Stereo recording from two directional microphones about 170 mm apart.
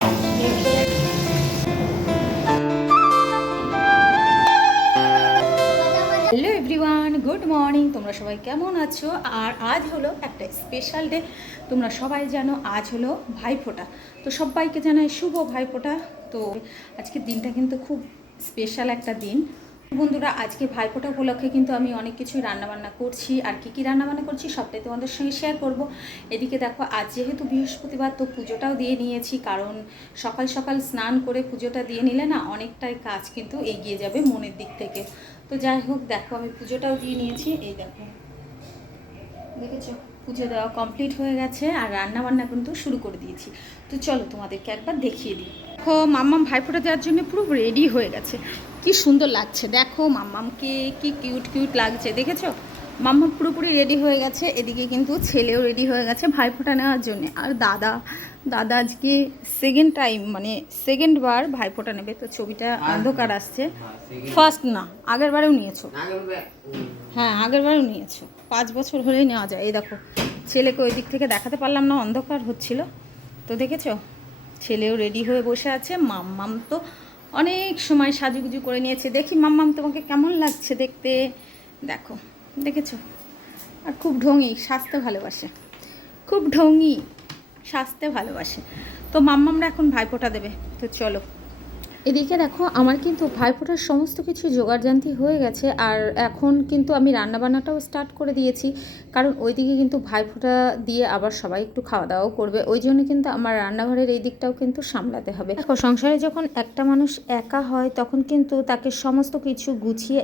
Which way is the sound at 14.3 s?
5° left (ahead or behind).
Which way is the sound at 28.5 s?
Centre (ahead or behind).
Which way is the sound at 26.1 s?
Centre (ahead or behind).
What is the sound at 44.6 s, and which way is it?
A woman's voice, 5° left (ahead or behind).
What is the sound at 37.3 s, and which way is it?
Speech, 50° right (ahead or behind).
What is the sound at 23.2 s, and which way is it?
A woman's voice, centre (ahead or behind).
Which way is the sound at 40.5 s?
Centre (ahead or behind).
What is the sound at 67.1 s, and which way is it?
A woman's voice, 30° left (ahead or behind).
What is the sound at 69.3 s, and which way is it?
A woman's voice, 20° left (ahead or behind).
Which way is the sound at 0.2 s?
Centre (ahead or behind).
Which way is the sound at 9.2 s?
Centre (ahead or behind).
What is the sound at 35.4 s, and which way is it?
A woman's voice, 5° left (ahead or behind).